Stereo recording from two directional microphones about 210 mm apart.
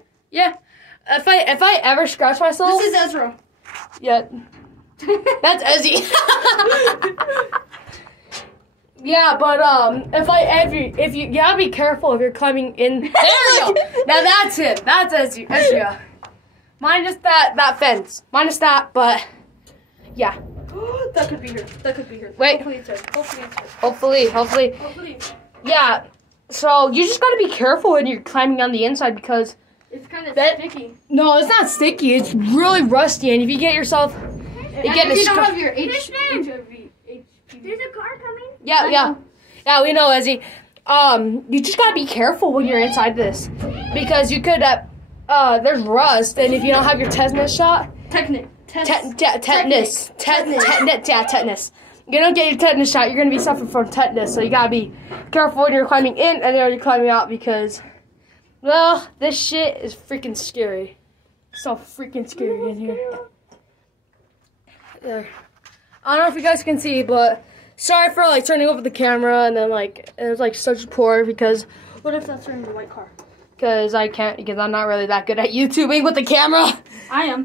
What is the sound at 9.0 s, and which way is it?
Speech, 20° left (ahead or behind).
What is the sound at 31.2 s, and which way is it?
A woman's voice, 25° left (ahead or behind).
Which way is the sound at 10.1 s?
30° left (ahead or behind).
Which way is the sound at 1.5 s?
15° left (ahead or behind).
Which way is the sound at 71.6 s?
25° left (ahead or behind).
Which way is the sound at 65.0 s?
35° left (ahead or behind).